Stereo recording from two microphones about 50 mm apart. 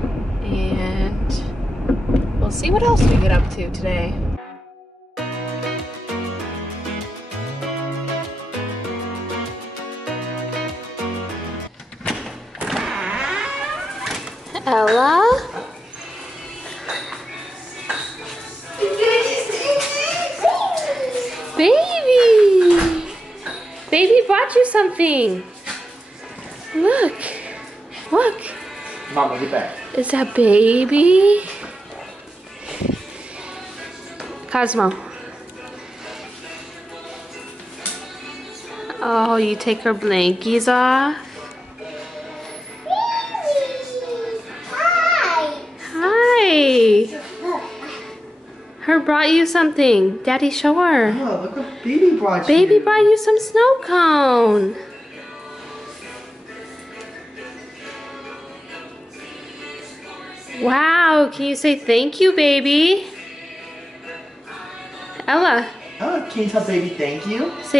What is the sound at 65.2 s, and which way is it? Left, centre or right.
A woman's voice, centre.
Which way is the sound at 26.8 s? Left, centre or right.
Right.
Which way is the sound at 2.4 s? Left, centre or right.
Centre.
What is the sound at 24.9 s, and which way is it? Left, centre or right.
A woman's voice, right.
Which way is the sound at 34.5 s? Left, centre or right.
Right.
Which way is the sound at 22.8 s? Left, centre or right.
Centre.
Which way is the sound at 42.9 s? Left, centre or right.
Centre.